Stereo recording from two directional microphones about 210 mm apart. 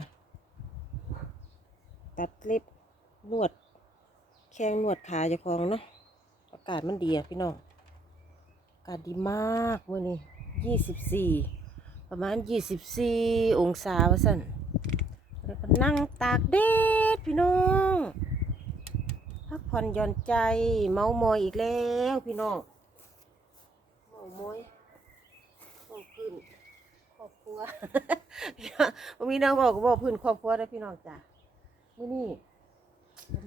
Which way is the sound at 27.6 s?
10° right (ahead or behind).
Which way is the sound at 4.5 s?
35° left (ahead or behind).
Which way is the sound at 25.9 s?
10° right (ahead or behind).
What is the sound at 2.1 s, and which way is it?
Speech, 40° left (ahead or behind).